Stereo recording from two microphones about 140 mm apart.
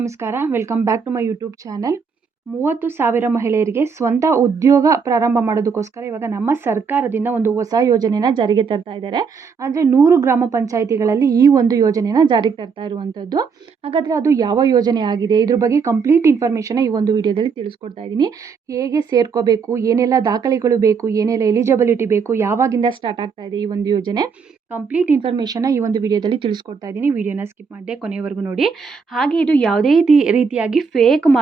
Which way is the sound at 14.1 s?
25° right (ahead or behind).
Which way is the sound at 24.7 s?
10° right (ahead or behind).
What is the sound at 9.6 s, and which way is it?
A woman's voice, 20° right (ahead or behind).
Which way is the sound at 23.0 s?
35° right (ahead or behind).